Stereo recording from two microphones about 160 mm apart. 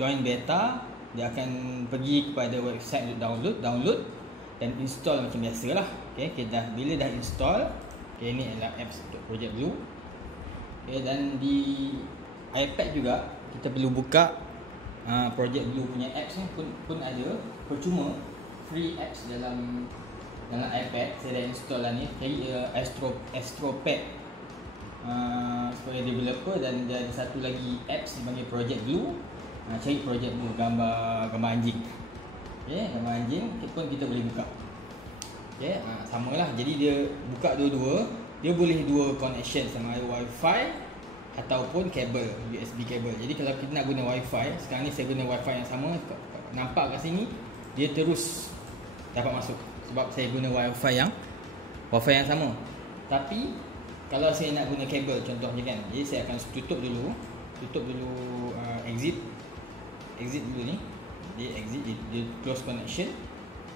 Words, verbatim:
join beta, dia akan pergi kepada website untuk download, download dan install macam biasa lah. Okay, okay, dah, bila dah install, okay, ni adalah apps untuk Project Blue. Okay, dan di iPad juga kita perlu buka uh, Project Blue punya apps ni pun, pun ada, percuma free apps dalam dalam iPad. Saya dah install lah ni, okay, uh, Astro, Astropad uh, sebagai developer, dan dia ada satu lagi apps dipanggil Project Blue. Uh, cari Project Blue, gambar gambar anjing. Okay, gambar anjing pun kita boleh buka. Okay, uh, samalah. Jadi dia buka dua-dua. Dia boleh dua connection, sama ada Wi-Fi ataupun kabel, U S B kabel. Jadi kalau kita nak guna Wi-Fi, sekarang ni saya guna Wi-Fi yang sama. Nampak kat sini dia terus dapat masuk sebab saya guna Wi-Fi yang Wi-Fi yang sama. Tapi kalau saya nak guna kabel contohnya kan, jadi saya akan tutup dulu, tutup dulu uh, exit, exit dulu ni. Dia exit, dia, dia close connection.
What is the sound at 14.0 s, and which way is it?
A man's voice, 60° right (ahead or behind).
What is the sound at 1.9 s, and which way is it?
Speech, 40° right (ahead or behind).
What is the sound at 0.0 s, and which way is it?
Speech, 40° right (ahead or behind).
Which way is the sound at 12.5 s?
35° right (ahead or behind).